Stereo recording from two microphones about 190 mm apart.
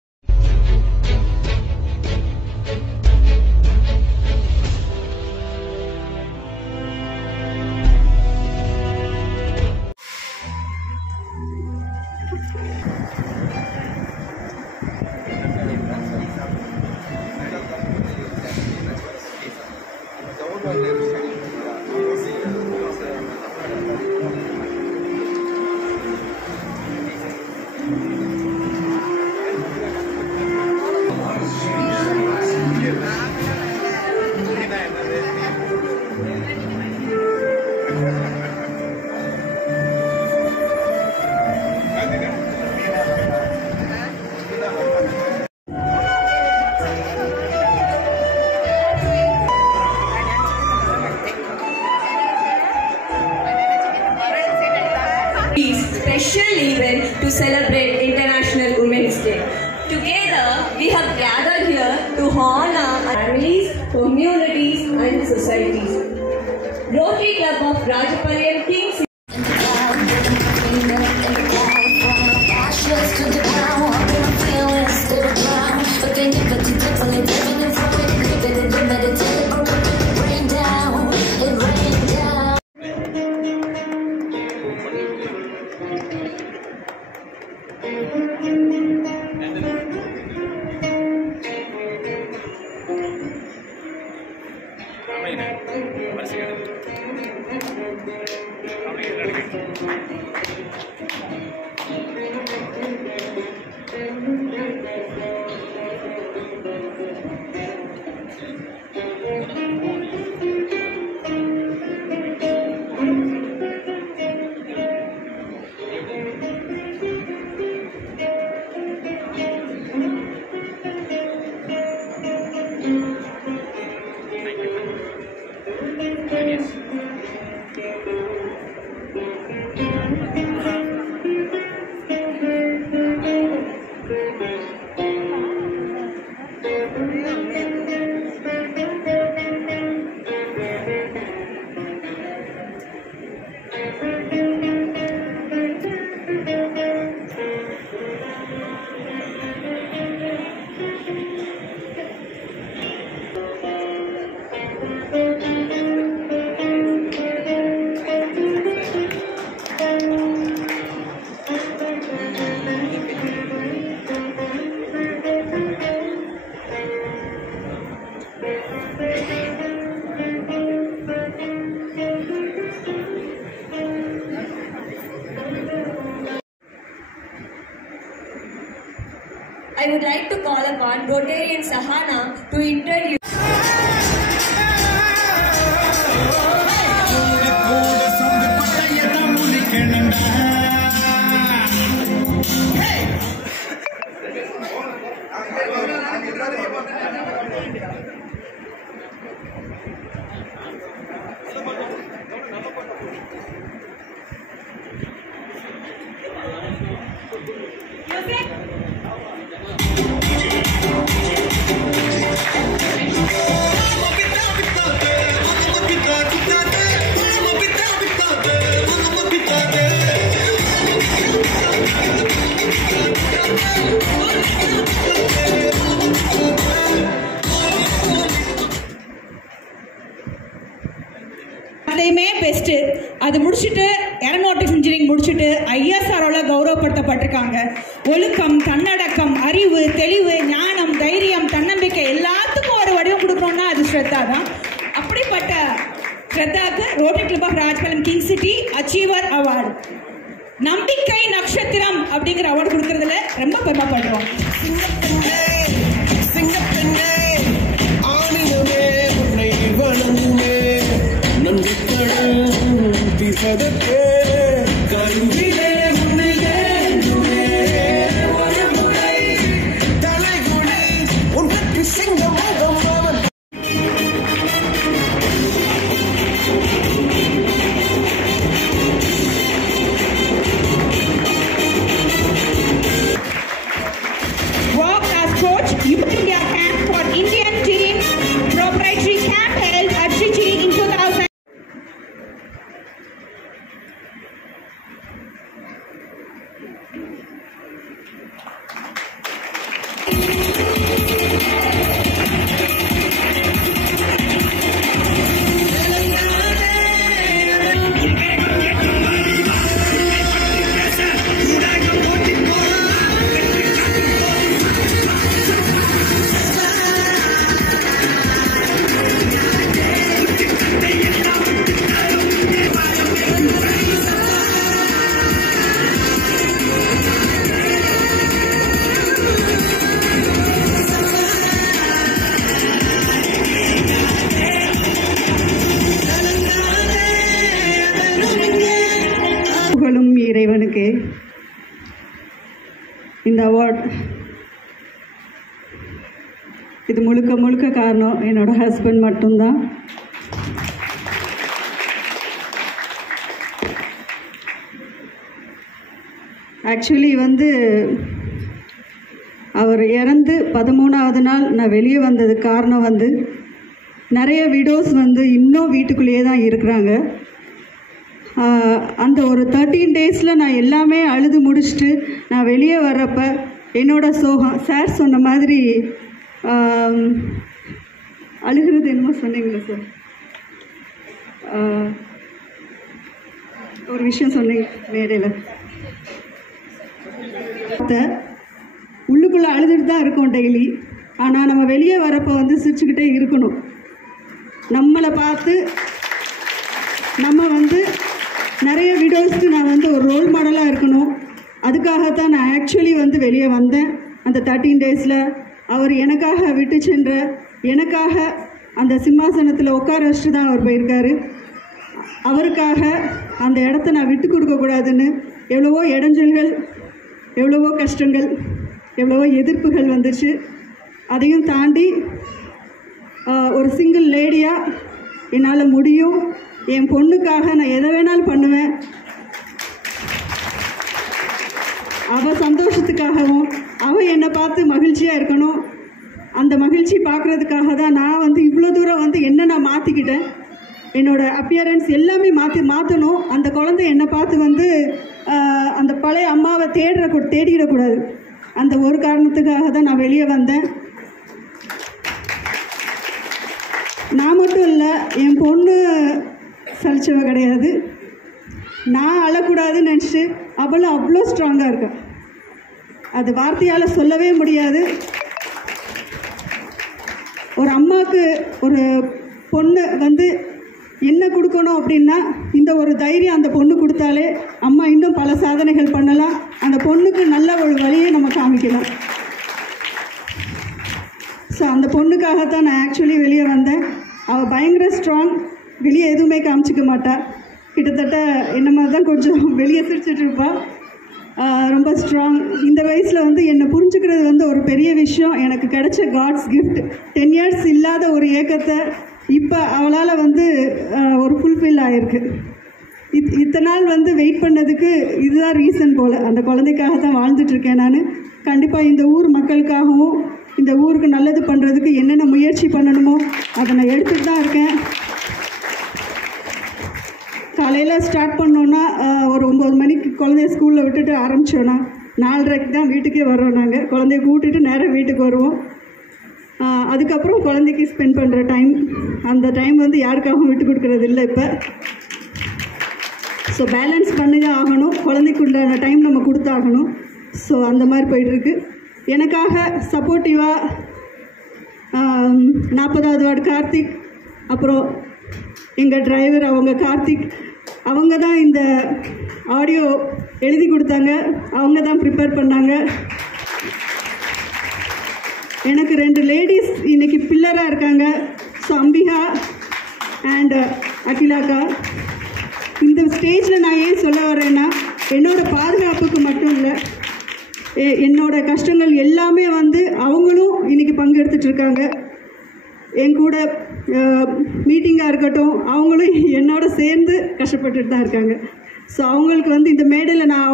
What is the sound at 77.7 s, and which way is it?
Music, 25° left (ahead or behind).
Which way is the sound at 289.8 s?
35° left (ahead or behind).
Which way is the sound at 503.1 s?
35° left (ahead or behind).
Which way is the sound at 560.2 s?
35° left (ahead or behind).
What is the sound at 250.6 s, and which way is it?
A woman's voice, 35° left (ahead or behind).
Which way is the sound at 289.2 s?
35° left (ahead or behind).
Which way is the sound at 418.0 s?
35° left (ahead or behind).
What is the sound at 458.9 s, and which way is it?
A man's voice, 35° left (ahead or behind).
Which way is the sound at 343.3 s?
40° left (ahead or behind).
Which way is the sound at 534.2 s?
35° left (ahead or behind).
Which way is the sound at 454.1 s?
35° left (ahead or behind).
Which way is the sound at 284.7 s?
35° left (ahead or behind).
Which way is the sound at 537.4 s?
35° left (ahead or behind).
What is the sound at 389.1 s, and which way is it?
A man's voice, 35° left (ahead or behind).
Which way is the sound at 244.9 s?
35° left (ahead or behind).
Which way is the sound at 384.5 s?
50° left (ahead or behind).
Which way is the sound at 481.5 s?
35° left (ahead or behind).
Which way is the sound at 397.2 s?
35° left (ahead or behind).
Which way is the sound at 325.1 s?
55° left (ahead or behind).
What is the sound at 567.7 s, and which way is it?
A man's voice, 35° left (ahead or behind).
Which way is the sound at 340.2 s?
40° left (ahead or behind).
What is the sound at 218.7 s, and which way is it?
Music, 45° left (ahead or behind).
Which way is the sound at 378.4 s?
50° left (ahead or behind).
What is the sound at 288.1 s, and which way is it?
Music, 35° left (ahead or behind).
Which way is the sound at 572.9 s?
35° left (ahead or behind).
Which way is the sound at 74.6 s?
10° right (ahead or behind).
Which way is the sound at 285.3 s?
35° left (ahead or behind).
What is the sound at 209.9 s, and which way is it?
Music, 40° left (ahead or behind).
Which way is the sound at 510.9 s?
35° left (ahead or behind).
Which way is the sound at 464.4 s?
35° left (ahead or behind).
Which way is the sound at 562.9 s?
35° left (ahead or behind).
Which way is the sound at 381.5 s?
40° left (ahead or behind).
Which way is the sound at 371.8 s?
55° left (ahead or behind).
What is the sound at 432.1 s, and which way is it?
A woman's voice, 35° left (ahead or behind).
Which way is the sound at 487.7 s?
35° left (ahead or behind).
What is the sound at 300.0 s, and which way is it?
Music, 35° left (ahead or behind).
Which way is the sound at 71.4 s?
35° left (ahead or behind).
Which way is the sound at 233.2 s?
35° left (ahead or behind).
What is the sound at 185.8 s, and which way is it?
Music, 40° left (ahead or behind).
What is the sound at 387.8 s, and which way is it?
A man's voice, 35° left (ahead or behind).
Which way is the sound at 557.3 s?
35° left (ahead or behind).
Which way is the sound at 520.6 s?
35° left (ahead or behind).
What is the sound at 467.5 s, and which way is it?
A man's voice, 35° left (ahead or behind).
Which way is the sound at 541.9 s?
35° left (ahead or behind).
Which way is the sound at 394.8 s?
35° left (ahead or behind).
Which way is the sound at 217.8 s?
45° left (ahead or behind).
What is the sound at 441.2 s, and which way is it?
A man's voice, 35° left (ahead or behind).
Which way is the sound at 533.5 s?
35° left (ahead or behind).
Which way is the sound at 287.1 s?
35° left (ahead or behind).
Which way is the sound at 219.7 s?
40° left (ahead or behind).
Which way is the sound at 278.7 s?
35° left (ahead or behind).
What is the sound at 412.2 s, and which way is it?
A woman's voice, 35° left (ahead or behind).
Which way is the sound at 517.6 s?
35° left (ahead or behind).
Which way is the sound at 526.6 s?
35° left (ahead or behind).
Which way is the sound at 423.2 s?
35° left (ahead or behind).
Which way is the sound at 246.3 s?
35° left (ahead or behind).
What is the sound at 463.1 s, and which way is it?
A man's voice, 35° left (ahead or behind).